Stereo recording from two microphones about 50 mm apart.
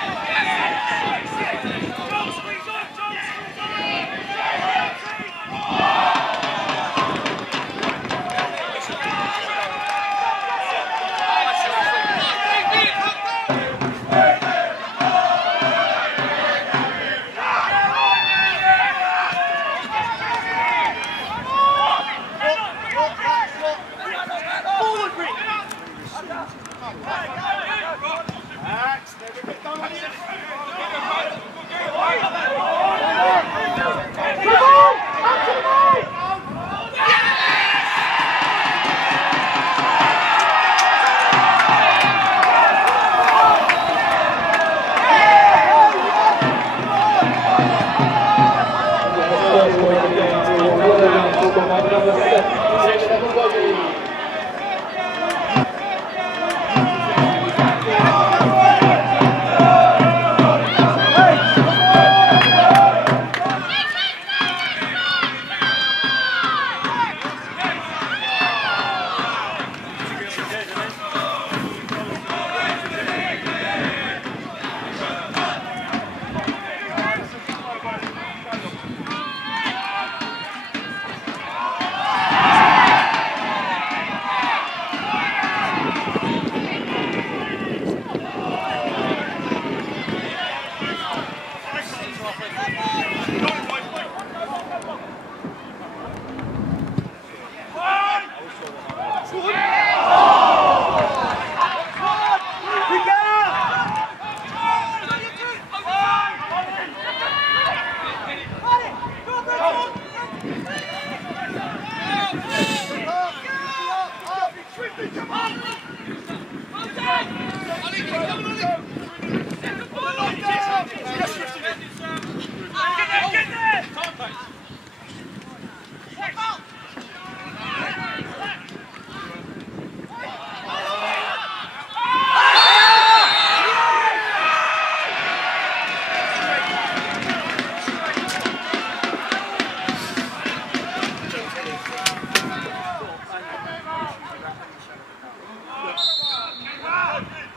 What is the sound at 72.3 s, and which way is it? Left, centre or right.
Music, centre.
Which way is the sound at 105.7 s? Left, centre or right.
Centre.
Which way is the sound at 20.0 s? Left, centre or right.
Centre.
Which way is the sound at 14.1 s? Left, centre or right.
Right.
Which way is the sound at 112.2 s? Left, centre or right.
Centre.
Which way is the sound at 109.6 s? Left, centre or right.
Centre.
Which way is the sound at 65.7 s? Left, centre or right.
Centre.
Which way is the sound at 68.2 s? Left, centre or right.
Centre.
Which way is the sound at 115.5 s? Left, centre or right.
Left.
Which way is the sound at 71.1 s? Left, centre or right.
Right.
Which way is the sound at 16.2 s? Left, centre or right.
Right.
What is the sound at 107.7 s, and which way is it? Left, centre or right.
Run, centre.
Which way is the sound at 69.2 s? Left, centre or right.
Centre.